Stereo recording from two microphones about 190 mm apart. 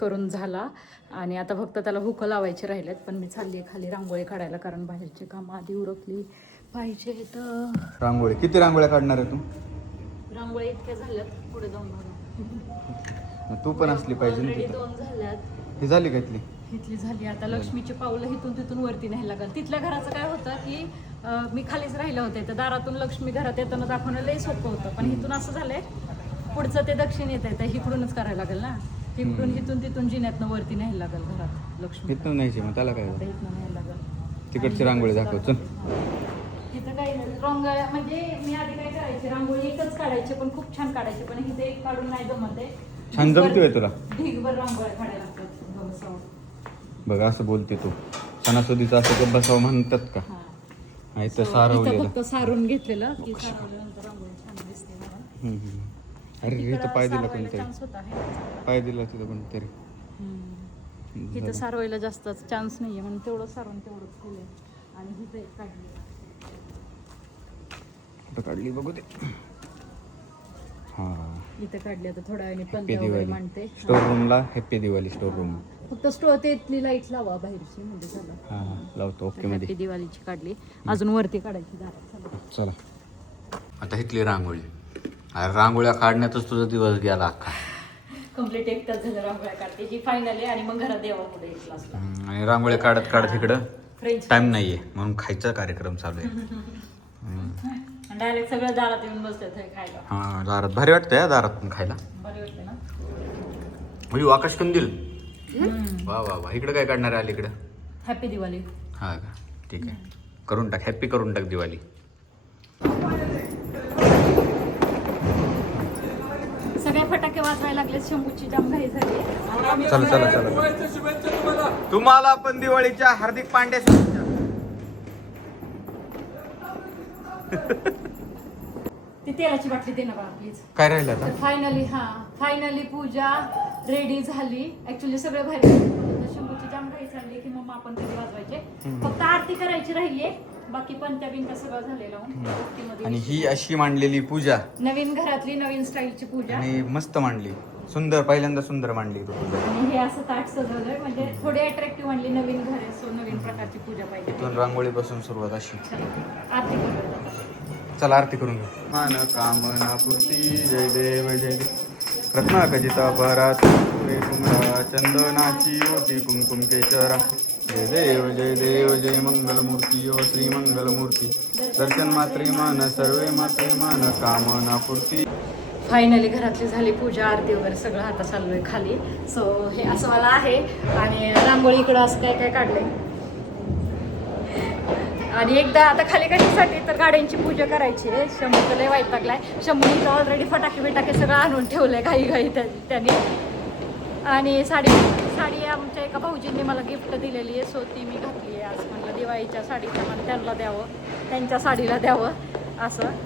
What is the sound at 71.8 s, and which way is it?
Speech, 50° left (ahead or behind).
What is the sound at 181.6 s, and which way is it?
Speech, 35° right (ahead or behind).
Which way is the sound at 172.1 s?
Centre (ahead or behind).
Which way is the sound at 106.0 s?
10° right (ahead or behind).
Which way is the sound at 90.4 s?
Centre (ahead or behind).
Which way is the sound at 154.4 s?
5° right (ahead or behind).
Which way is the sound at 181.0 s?
20° right (ahead or behind).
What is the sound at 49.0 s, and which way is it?
A woman's voice, centre (ahead or behind).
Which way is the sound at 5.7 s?
20° right (ahead or behind).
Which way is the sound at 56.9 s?
5° left (ahead or behind).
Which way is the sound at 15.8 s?
65° left (ahead or behind).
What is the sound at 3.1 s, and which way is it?
A woman's voice, 15° left (ahead or behind).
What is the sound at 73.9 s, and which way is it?
Speech, 15° left (ahead or behind).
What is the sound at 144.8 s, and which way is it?
A woman's voice, 40° right (ahead or behind).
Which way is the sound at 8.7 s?
15° left (ahead or behind).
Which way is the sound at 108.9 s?
Centre (ahead or behind).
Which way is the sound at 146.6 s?
5° right (ahead or behind).